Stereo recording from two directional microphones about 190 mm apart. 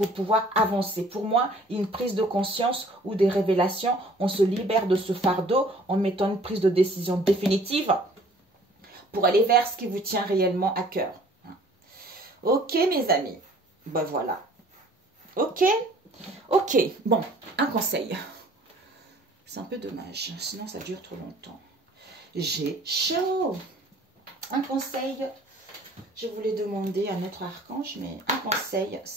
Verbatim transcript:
pour pouvoir avancer. Pour moi, une prise de conscience ou des révélations, on se libère de ce fardeau en mettant une prise de décision définitive pour aller vers ce qui vous tient réellement à cœur. Ok, mes amis. Ben voilà. Ok. Ok. Bon, un conseil. C'est un peu dommage, sinon ça dure trop longtemps. J'ai chaud. Un conseil. Je voulais demander à notre archange, mais un conseil,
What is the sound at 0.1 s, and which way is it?
Speech, 30° right (ahead or behind).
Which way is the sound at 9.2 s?
55° right (ahead or behind).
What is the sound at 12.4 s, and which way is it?
Speech, 50° right (ahead or behind).